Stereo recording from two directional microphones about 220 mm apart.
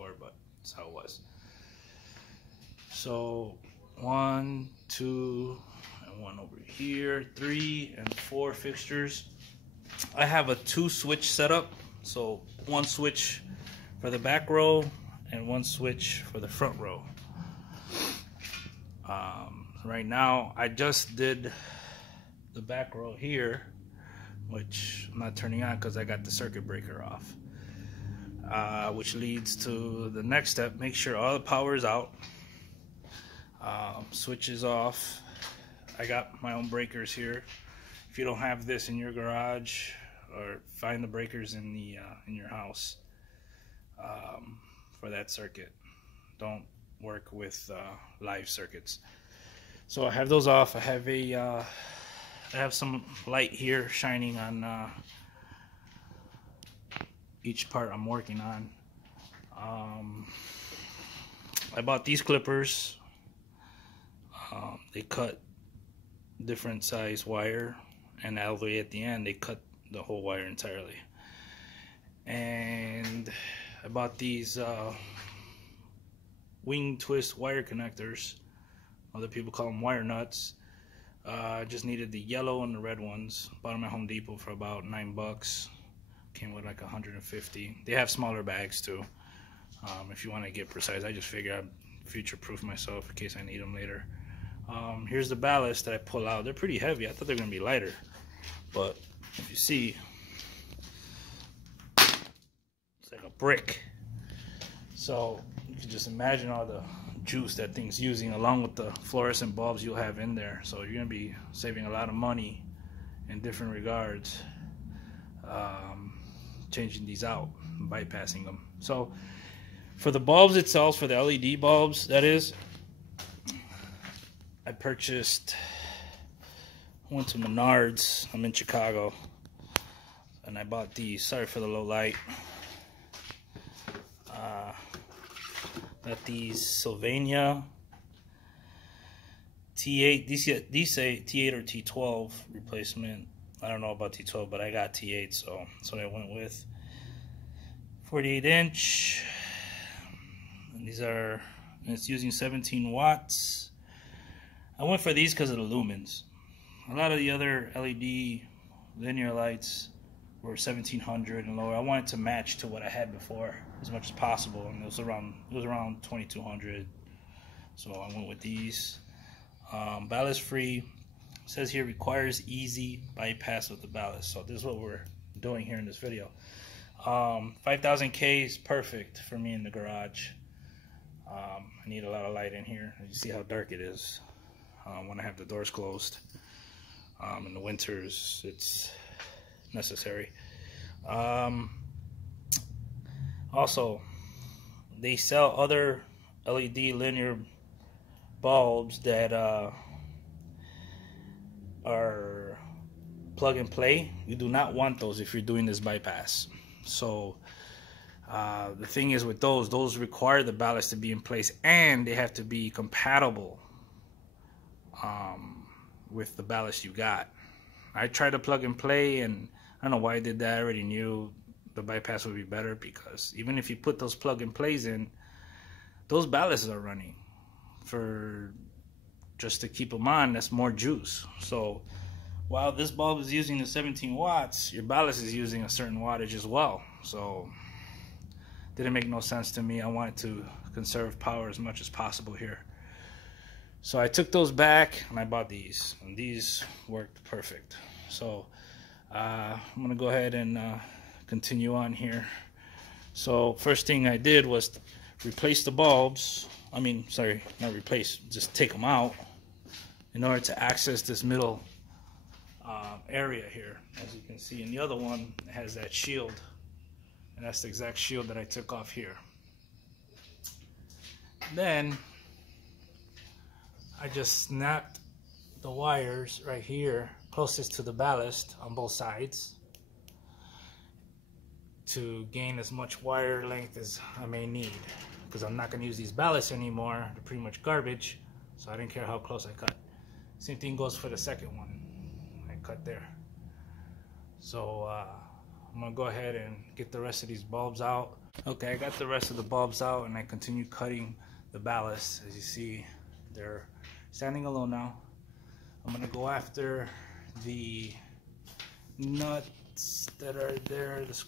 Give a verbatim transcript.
but that's how it was. So one, two, and one over here, three and four fixtures. I have a two switch setup, so one switch for the back row and one switch for the front row. Um, right now I just did the back row here, which I'm not turning on because I got the circuit breaker off, uh, which leads to the next step. Make sure all the power is out, um, switch is off. I got my own breakers here. If you don't have this in your garage, or find the breakers in the uh, in your house um, for that circuit. Don't work with uh, live circuits. So I have those off. I have a uh, I have some light here shining on uh, each part I'm working on. Um, I bought these clippers. Um, they cut different size wire, and all the way at the end they cut the whole wire entirely. And I bought these uh, wing twist wire connectors. Other people call them wire nuts. Uh, I just needed the yellow and the red ones. Bought them at Home Depot for about nine bucks. Came with like a hundred fifty. They have smaller bags too. Um, if you want to get precise, I just figured I'd future-proof myself in case I need them later. Um, here's the ballast that I pull out. They're pretty heavy. I thought they were gonna be lighter, but if you see, it's like a brick. So you can just imagine all the juice that thing's using, along with the fluorescent bulbs you'll have in there. So you're gonna be saving a lot of money in different regards, um, changing these out and bypassing them. So for the bulbs itself, for the L E D bulbs, that is, I purchased, I went to Menards, I'm in Chicago, and I bought these. Sorry for the low light. Uh, got these Sylvania T eight, these, these say T eight or T twelve replacement. I don't know about T twelve, but I got T eight, so that's what I went with. forty-eight inch, and these are, and it's using seventeen watts. I went for these because of the lumens. A lot of the other L E D linear lights were seventeen hundred and lower. I wanted to match to what I had before as much as possible, and it was around it was around twenty-two hundred. So I went with these. Um, ballast free. It says here requires easy bypass of the ballast. So this is what we're doing here in this video. Um, five thousand K is perfect for me in the garage. Um, I need a lot of light in here. You see how dark it is um, when I have the doors closed. Um, in the winters, it's necessary. Um, also, they sell other L E D linear bulbs that uh, are plug and play. You do not want those if you're doing this bypass. So uh, the thing is with those, those require the ballast to be in place, and they have to be compatible um, with the ballast you got. I tried to plug and play, and I don't know why I did that. I already knew the bypass would be better, because even if you put those plug and plays in, those ballasts are running for just to keep them on. That's more juice. So while this bulb is using the seventeen watts, your ballast is using a certain wattage as well. So didn't make no sense to me. I wanted to conserve power as much as possible here. So I took those back and I bought these, and these worked perfect. So uh, I'm gonna go ahead and uh, continue on here. So first thing I did was replace the bulbs. I mean, sorry, not replace, just take them out in order to access this middle uh, area here. As you can see, and the other one has that shield, and that's the exact shield that I took off here. Then I just snapped the wires right here closest to the ballast on both sides to gain as much wire length as I may need, because I'm not going to use these ballasts anymore. They're pretty much garbage, so I didn't care how close I cut. Same thing goes for the second one. I cut there. So uh, I'm going to go ahead and get the rest of these bulbs out. Okay, I got the rest of the bulbs out, and I continue cutting the ballast. As you see, they're standing alone now. I'm going to go after the nuts that are there, the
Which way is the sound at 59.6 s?
15° left (ahead or behind).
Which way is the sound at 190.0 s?
5° left (ahead or behind).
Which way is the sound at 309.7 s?
5° right (ahead or behind).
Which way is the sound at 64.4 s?
5° left (ahead or behind).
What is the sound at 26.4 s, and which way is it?
Mantra, 5° left (ahead or behind).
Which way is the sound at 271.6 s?
Centre (ahead or behind).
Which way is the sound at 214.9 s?
10° left (ahead or behind).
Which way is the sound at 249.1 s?
20° left (ahead or behind).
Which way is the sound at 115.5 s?
10° left (ahead or behind).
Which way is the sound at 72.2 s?
Centre (ahead or behind).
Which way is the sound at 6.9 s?
Centre (ahead or behind).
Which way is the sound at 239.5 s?
5° left (ahead or behind).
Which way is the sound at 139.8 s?
5° left (ahead or behind).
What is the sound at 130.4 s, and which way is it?
Speech, 15° left (ahead or behind).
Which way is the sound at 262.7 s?
5° right (ahead or behind).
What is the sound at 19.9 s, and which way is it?
Speech, 5° left (ahead or behind).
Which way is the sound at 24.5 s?
5° left (ahead or behind).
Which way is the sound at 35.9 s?
Centre (ahead or behind).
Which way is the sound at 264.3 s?
5° right (ahead or behind).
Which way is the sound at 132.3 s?
15° left (ahead or behind).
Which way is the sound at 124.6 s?
15° left (ahead or behind).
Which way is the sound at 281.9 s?
10° right (ahead or behind).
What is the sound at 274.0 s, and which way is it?
Speech, 5° right (ahead or behind).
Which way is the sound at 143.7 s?
5° left (ahead or behind).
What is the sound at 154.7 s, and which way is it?
Speech, 5° left (ahead or behind).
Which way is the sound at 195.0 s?
10° left (ahead or behind).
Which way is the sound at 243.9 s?
20° left (ahead or behind).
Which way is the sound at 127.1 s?
25° left (ahead or behind).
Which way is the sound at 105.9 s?
15° left (ahead or behind).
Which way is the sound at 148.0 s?
5° left (ahead or behind).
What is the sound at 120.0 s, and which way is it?
A man's voice, 20° left (ahead or behind).